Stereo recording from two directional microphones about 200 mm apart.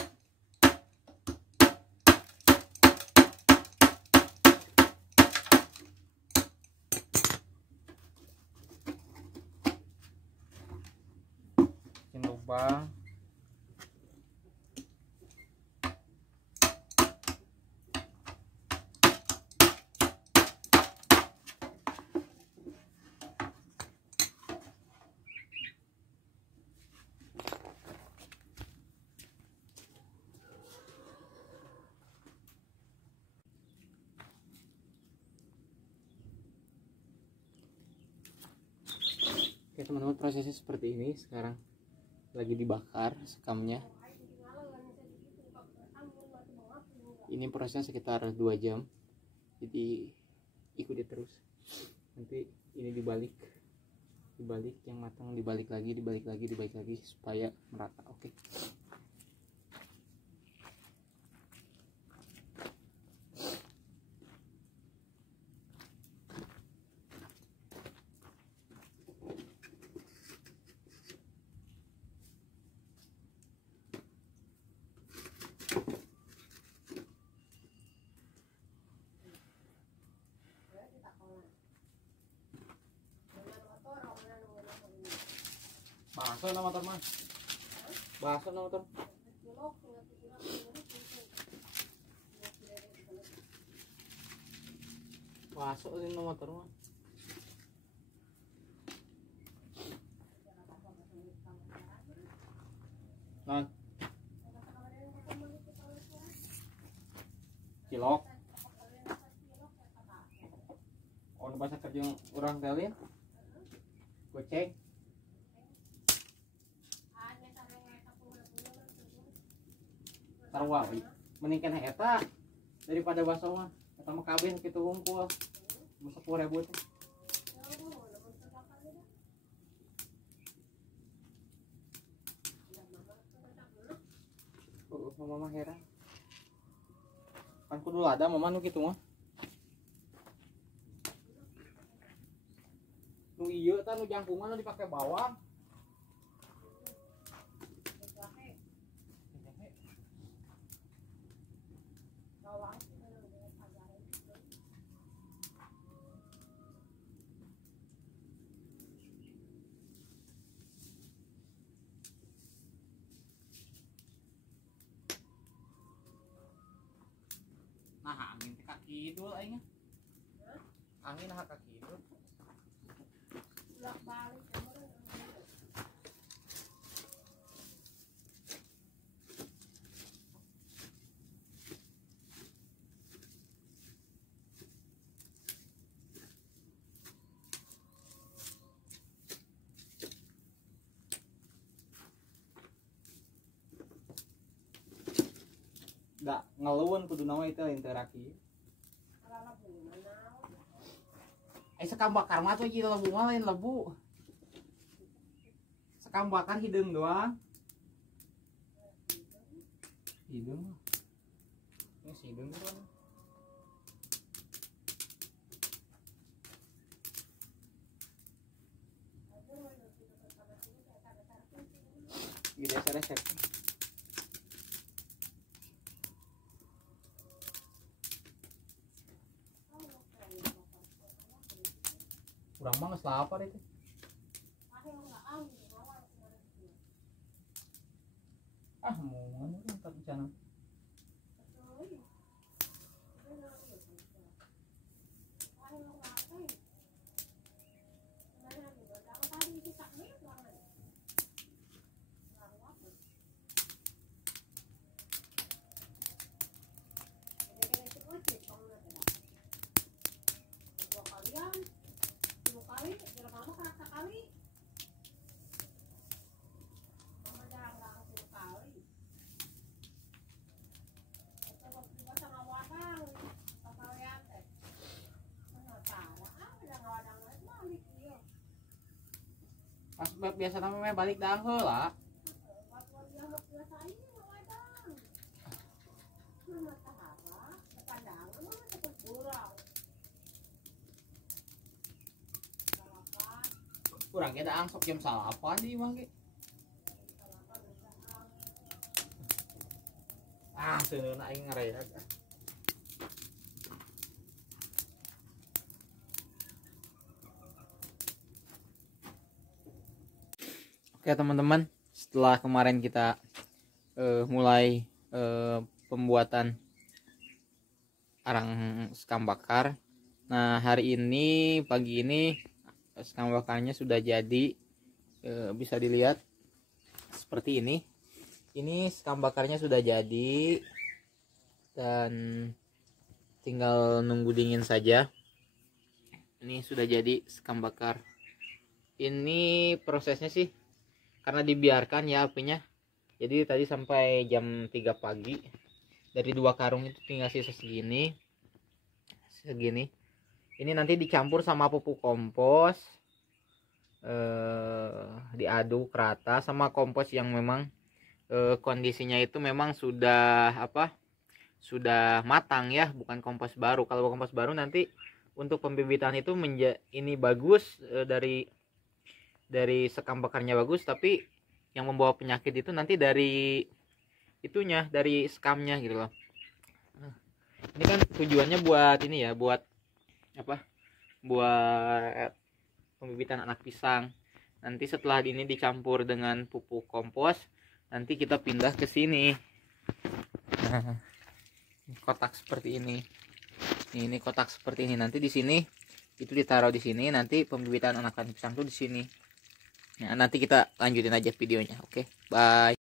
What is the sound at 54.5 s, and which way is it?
Speech, 15° right (ahead or behind).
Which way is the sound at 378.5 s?
10° left (ahead or behind).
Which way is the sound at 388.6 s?
10° left (ahead or behind).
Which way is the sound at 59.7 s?
20° right (ahead or behind).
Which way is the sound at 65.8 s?
20° left (ahead or behind).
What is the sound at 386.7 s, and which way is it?
Speech, 5° right (ahead or behind).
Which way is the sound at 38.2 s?
15° right (ahead or behind).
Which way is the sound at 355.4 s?
15° left (ahead or behind).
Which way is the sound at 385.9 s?
20° left (ahead or behind).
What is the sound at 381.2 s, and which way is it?
Speech, 5° right (ahead or behind).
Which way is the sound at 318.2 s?
Centre (ahead or behind).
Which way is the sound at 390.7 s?
15° left (ahead or behind).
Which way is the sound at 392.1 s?
30° left (ahead or behind).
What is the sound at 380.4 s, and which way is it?
Speech, 10° left (ahead or behind).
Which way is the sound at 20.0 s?
Centre (ahead or behind).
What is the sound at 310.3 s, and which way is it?
Speech, centre (ahead or behind).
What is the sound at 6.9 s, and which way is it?
Clink, 10° right (ahead or behind).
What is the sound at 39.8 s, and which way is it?
Speech, 20° right (ahead or behind).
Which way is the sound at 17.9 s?
Centre (ahead or behind).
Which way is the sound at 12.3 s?
10° right (ahead or behind).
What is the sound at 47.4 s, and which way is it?
Speech, 20° right (ahead or behind).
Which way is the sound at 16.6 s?
Centre (ahead or behind).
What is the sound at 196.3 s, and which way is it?
Speech, 15° right (ahead or behind).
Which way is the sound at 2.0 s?
Centre (ahead or behind).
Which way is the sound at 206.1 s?
10° right (ahead or behind).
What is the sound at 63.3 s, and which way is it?
Sneeze, 15° left (ahead or behind).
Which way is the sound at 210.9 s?
50° right (ahead or behind).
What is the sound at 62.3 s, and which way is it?
Biting, 15° left (ahead or behind).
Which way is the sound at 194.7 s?
5° right (ahead or behind).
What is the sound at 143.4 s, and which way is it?
Speech, 5° left (ahead or behind).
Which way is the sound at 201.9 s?
10° right (ahead or behind).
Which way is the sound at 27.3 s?
20° right (ahead or behind).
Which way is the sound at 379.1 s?
Centre (ahead or behind).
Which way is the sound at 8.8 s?
5° left (ahead or behind).